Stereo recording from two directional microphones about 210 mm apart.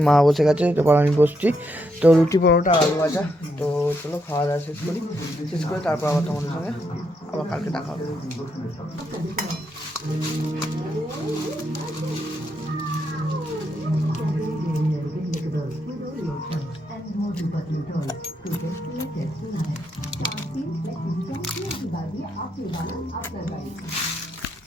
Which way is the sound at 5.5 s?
5° left (ahead or behind).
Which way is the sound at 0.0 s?
Centre (ahead or behind).